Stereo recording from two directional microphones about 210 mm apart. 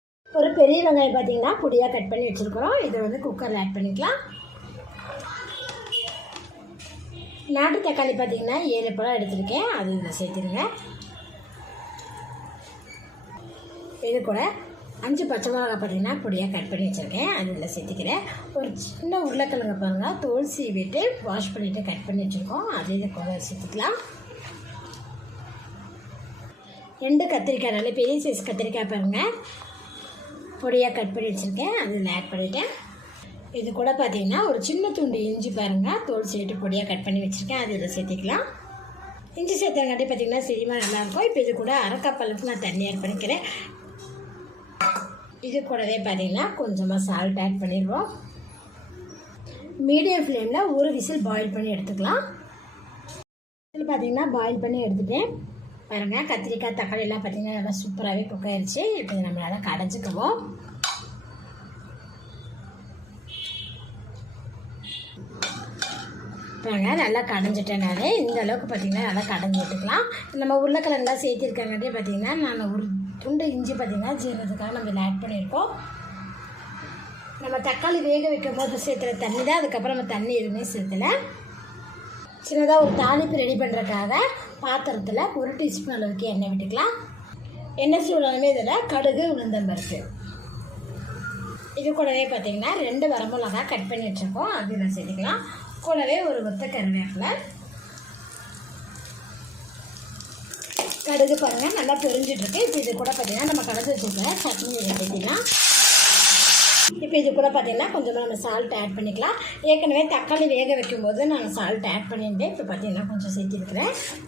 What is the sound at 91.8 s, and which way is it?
A woman's voice, 30° left (ahead or behind).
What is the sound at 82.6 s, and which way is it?
A woman's voice, 15° left (ahead or behind).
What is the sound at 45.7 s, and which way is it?
A woman's voice, 35° left (ahead or behind).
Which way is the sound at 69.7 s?
15° left (ahead or behind).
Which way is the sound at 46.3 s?
15° left (ahead or behind).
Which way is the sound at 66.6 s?
Centre (ahead or behind).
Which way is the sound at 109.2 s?
30° left (ahead or behind).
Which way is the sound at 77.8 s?
15° right (ahead or behind).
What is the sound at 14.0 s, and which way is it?
A woman's voice, 10° left (ahead or behind).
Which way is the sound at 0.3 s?
15° left (ahead or behind).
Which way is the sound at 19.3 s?
15° left (ahead or behind).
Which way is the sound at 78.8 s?
Centre (ahead or behind).